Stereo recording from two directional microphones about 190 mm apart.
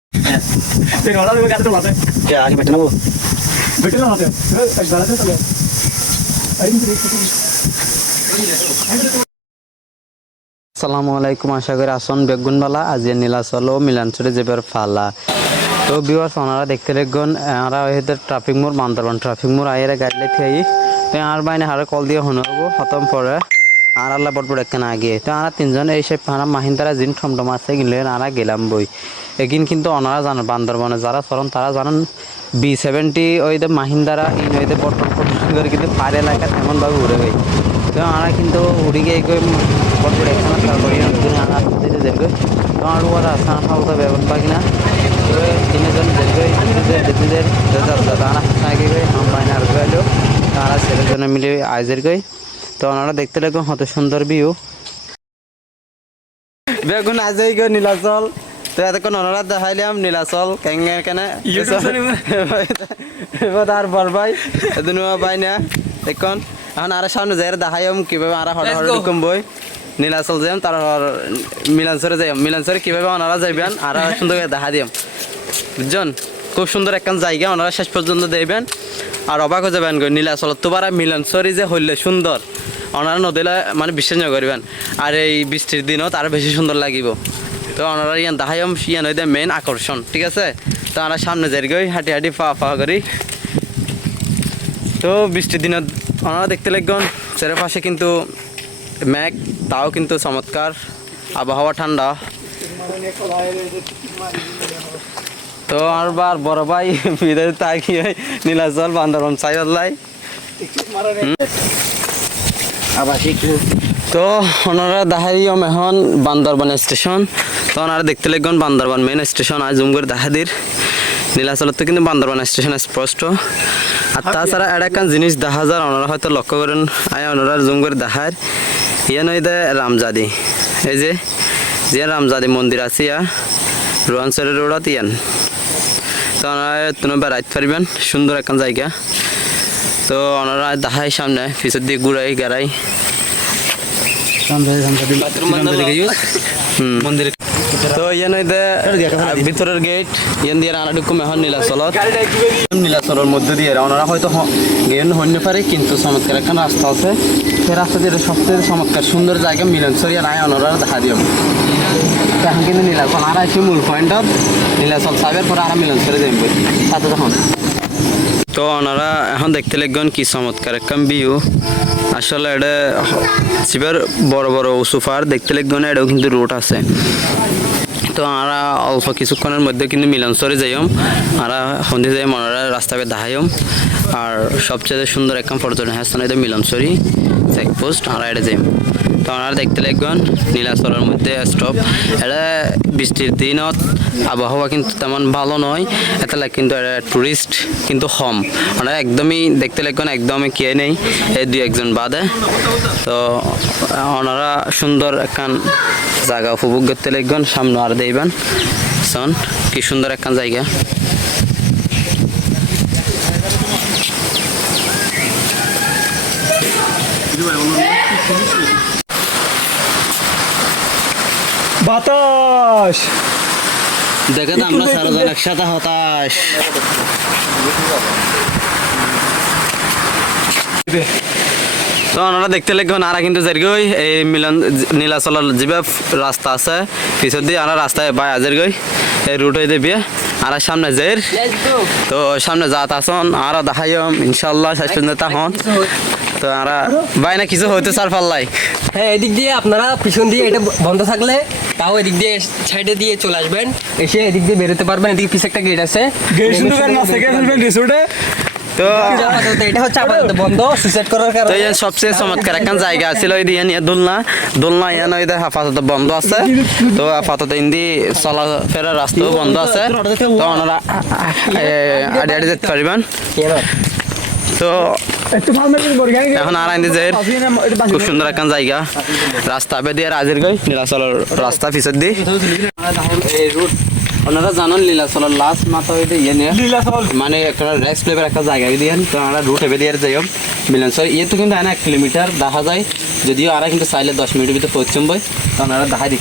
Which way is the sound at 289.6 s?
Centre (ahead or behind).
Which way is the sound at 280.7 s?
40° right (ahead or behind).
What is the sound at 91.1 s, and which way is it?
Speech, 5° left (ahead or behind).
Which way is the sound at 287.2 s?
30° right (ahead or behind).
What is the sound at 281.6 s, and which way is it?
Speech, 15° right (ahead or behind).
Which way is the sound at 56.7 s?
15° left (ahead or behind).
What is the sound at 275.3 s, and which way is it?
A man's voice, 55° left (ahead or behind).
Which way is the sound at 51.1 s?
5° right (ahead or behind).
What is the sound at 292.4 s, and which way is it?
Speech, 25° right (ahead or behind).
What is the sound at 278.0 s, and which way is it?
Speech, 10° right (ahead or behind).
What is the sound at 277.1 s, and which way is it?
A man's voice, 50° left (ahead or behind).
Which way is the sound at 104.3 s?
10° left (ahead or behind).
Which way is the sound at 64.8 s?
20° left (ahead or behind).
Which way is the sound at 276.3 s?
Centre (ahead or behind).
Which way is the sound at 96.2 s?
10° left (ahead or behind).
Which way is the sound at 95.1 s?
10° right (ahead or behind).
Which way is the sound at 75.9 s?
5° left (ahead or behind).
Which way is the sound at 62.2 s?
15° left (ahead or behind).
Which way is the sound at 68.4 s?
15° left (ahead or behind).